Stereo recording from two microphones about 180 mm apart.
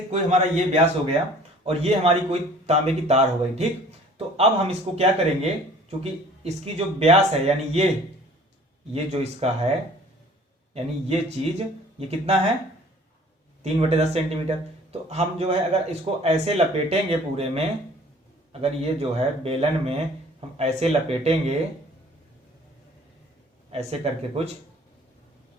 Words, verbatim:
कोई हमारा ये व्यास हो गया और ये हमारी कोई तांबे की तार हो गई, ठीक। तो अब हम इसको क्या करेंगे, क्योंकि इसकी जो व्यास है यानी ये ये जो इसका है यानी ये चीज ये कितना है तीन बटे दस सेंटीमीटर। तो हम जो है अगर इसको ऐसे लपेटेंगे पूरे में, अगर ये जो है बेलन में हम ऐसे लपेटेंगे ऐसे करके कुछ,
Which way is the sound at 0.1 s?
40° right (ahead or behind).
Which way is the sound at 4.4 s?
35° right (ahead or behind).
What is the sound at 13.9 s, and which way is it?
Speech, 35° right (ahead or behind).